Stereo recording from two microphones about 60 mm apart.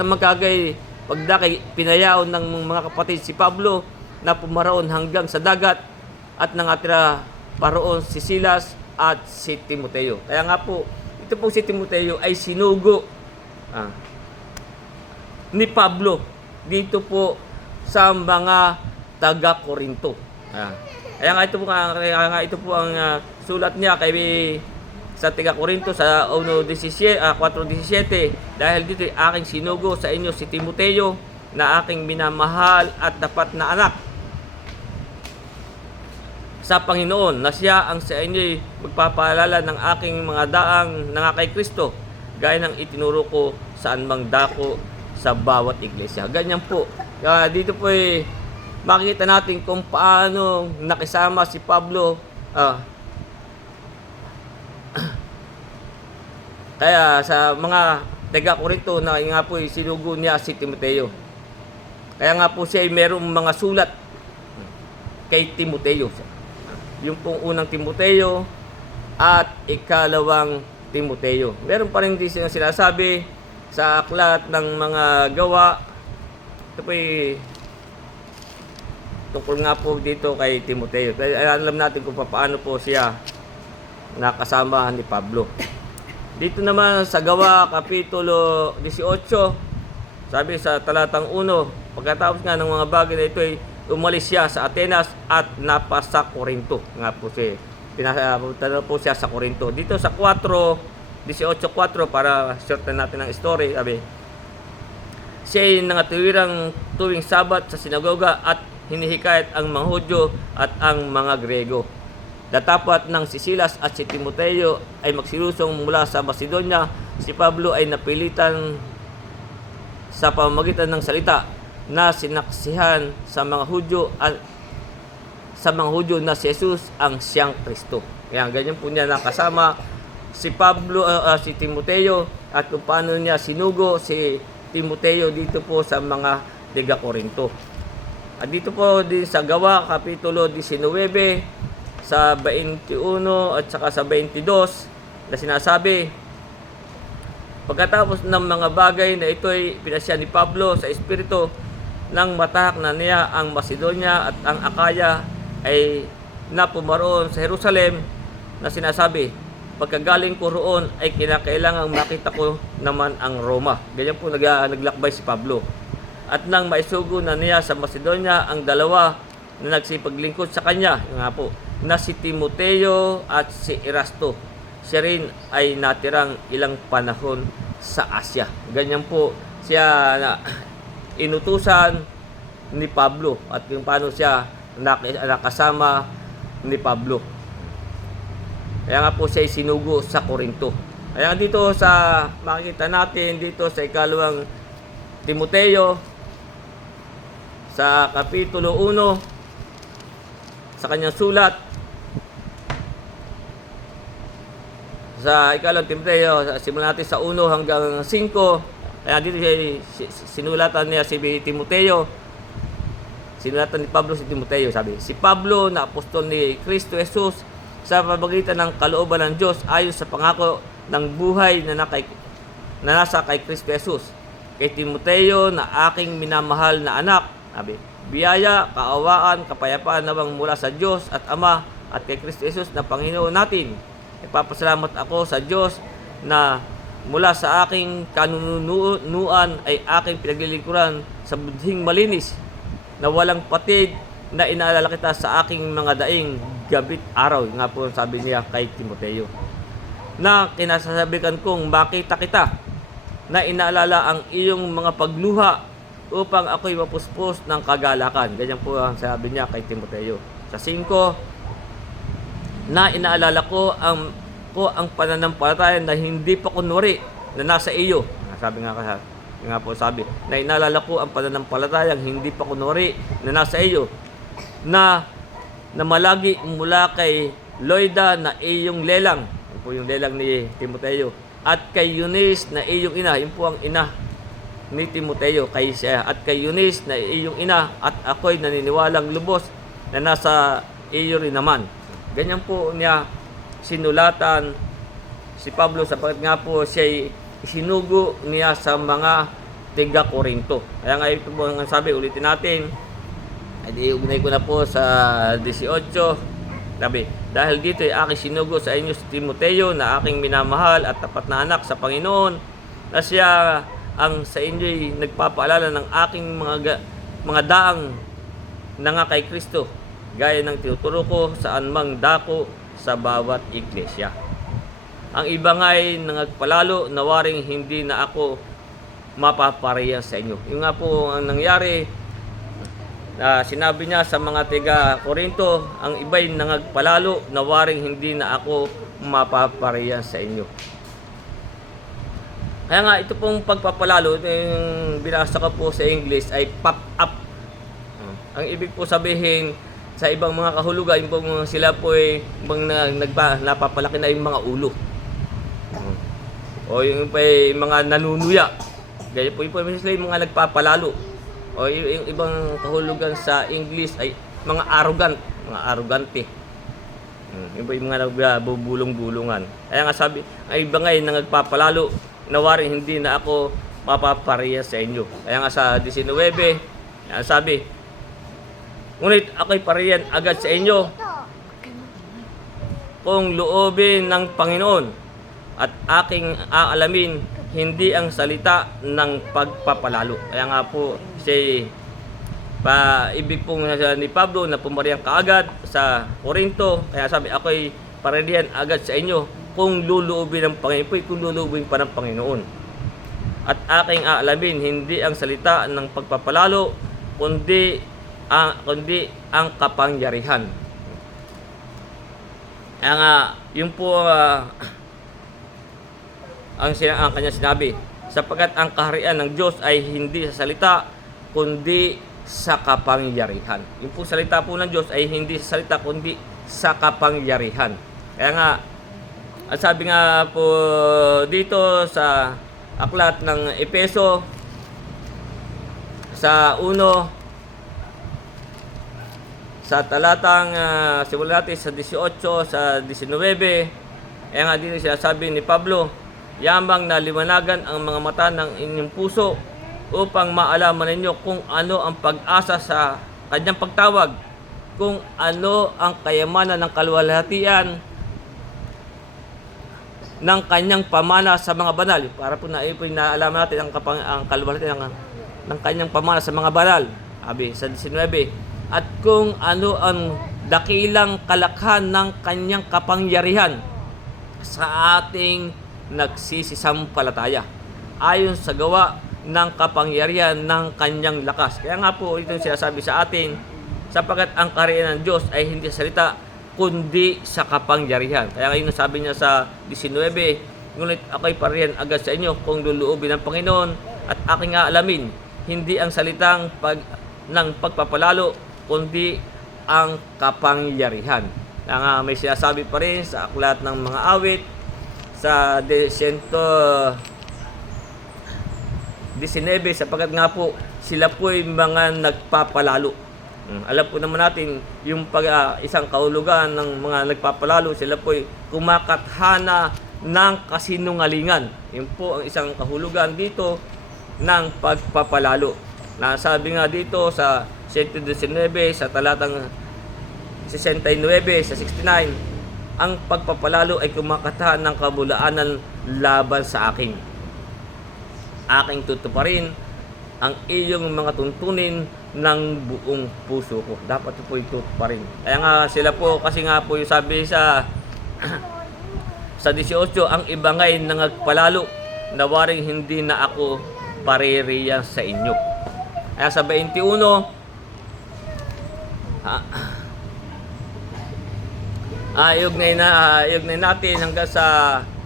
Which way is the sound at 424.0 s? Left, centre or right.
Right.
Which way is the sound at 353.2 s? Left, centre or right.
Right.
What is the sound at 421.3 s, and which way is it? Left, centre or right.
Speech, right.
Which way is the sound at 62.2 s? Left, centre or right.
Right.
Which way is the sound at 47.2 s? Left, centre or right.
Right.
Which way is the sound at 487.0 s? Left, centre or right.
Right.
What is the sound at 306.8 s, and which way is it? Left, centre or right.
A man's voice, right.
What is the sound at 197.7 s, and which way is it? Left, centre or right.
Speech, right.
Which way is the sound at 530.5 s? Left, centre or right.
Right.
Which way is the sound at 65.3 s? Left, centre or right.
Right.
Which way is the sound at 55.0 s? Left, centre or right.
Right.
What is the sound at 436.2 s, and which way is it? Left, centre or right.
A man's voice, right.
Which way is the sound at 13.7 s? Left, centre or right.
Right.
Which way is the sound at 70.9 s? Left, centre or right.
Right.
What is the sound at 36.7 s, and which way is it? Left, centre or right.
A man's voice, right.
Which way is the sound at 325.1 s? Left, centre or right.
Right.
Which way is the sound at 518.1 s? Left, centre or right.
Right.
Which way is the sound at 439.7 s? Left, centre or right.
Right.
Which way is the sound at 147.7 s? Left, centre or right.
Right.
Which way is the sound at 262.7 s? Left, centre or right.
Right.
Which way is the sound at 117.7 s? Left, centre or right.
Right.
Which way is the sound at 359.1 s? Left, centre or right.
Right.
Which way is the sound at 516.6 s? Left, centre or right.
Right.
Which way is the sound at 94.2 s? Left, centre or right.
Right.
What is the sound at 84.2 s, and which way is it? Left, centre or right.
A man's voice, right.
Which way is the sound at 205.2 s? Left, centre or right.
Right.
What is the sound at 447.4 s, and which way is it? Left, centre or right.
A man's voice, right.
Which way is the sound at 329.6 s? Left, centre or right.
Right.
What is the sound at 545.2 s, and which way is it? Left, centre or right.
Speech, right.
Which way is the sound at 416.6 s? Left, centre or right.
Right.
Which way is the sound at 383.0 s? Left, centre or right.
Right.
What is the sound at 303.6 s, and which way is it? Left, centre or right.
Speech, right.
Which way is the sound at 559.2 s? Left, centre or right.
Right.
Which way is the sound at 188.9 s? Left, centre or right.
Right.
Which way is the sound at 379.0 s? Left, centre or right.
Right.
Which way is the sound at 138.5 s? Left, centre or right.
Right.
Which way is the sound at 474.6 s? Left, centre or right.
Right.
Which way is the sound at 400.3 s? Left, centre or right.
Right.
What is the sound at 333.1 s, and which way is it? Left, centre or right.
A man's voice, right.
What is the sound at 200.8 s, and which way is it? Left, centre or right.
Speech, right.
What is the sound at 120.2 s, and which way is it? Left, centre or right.
A man's voice, right.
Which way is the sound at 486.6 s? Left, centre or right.
Right.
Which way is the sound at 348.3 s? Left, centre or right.
Right.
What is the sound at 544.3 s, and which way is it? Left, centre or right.
Speech, right.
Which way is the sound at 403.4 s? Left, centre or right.
Right.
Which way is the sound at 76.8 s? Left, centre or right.
Right.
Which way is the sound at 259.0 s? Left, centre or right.
Right.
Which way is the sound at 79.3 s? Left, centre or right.
Right.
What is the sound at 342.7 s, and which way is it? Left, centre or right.
A man's voice, right.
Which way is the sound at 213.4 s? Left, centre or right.
Right.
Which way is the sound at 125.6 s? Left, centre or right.
Right.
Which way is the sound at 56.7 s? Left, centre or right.
Right.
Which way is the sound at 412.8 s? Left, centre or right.
Right.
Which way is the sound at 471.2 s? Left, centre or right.
Right.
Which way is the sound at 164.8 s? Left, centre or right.
Right.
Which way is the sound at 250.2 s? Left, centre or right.
Right.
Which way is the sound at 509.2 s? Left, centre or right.
Right.